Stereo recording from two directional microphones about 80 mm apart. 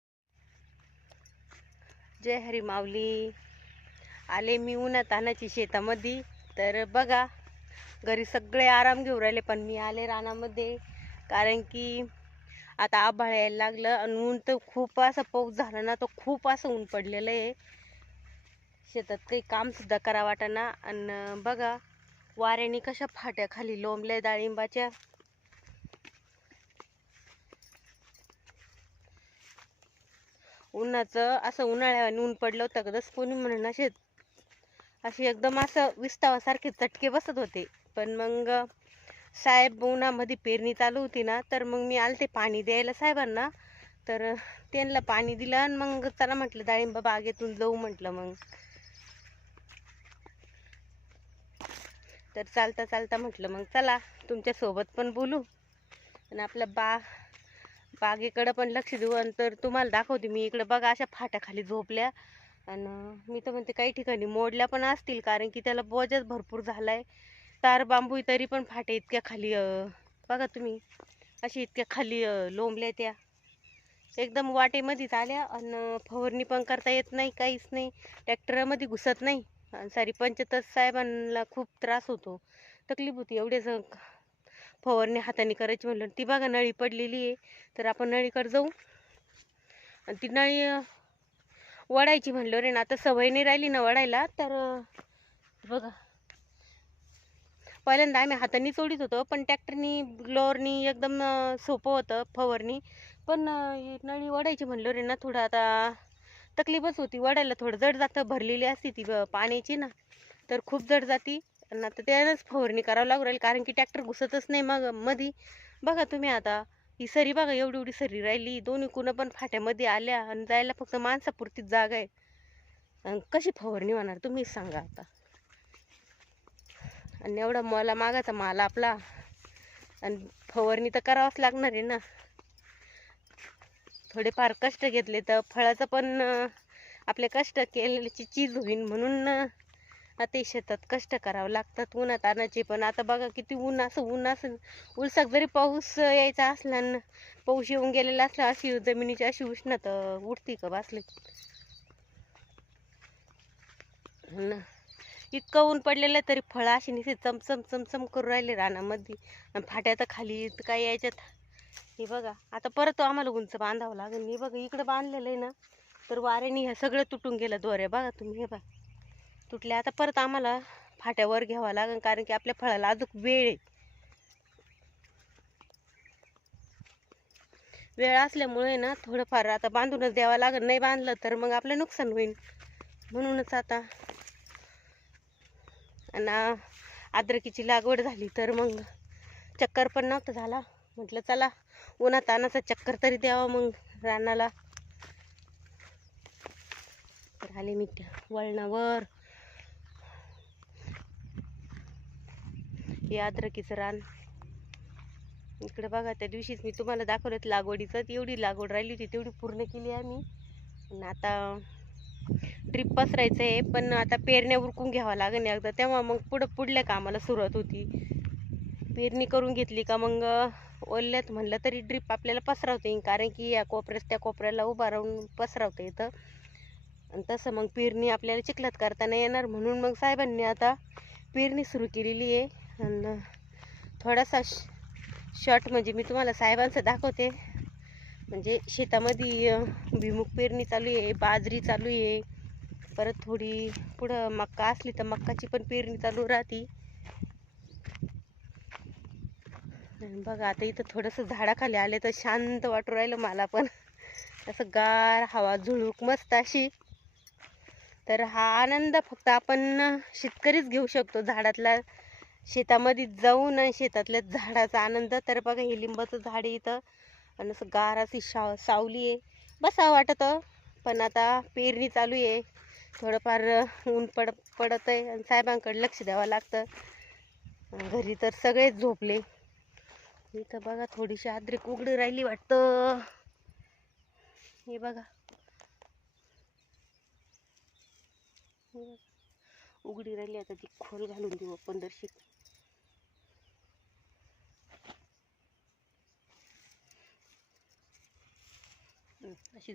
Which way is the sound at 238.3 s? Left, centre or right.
Left.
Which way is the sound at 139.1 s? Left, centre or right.
Left.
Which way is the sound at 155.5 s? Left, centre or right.
Centre.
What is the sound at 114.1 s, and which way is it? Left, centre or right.
Speech, left.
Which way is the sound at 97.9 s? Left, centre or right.
Left.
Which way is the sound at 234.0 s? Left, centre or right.
Left.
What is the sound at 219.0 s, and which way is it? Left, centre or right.
Speech, left.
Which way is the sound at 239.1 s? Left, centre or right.
Left.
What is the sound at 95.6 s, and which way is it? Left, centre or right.
Speech, left.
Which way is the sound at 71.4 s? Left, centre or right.
Centre.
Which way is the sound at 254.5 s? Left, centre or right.
Left.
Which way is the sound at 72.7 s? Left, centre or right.
Centre.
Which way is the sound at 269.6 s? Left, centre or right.
Left.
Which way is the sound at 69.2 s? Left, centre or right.
Centre.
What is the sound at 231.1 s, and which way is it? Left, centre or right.
Speech, left.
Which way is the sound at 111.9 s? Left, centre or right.
Left.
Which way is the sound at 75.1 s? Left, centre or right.
Left.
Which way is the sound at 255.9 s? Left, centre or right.
Left.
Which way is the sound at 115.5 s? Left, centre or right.
Left.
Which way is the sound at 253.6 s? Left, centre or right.
Left.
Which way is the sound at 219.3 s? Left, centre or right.
Left.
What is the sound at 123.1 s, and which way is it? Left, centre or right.
Speech, left.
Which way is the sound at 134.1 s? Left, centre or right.
Left.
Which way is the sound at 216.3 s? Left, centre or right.
Left.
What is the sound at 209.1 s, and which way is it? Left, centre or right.
Speech, left.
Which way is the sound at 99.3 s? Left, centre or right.
Left.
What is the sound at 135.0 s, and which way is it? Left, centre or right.
Speech, left.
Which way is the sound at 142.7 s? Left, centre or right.
Left.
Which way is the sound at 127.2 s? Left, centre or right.
Left.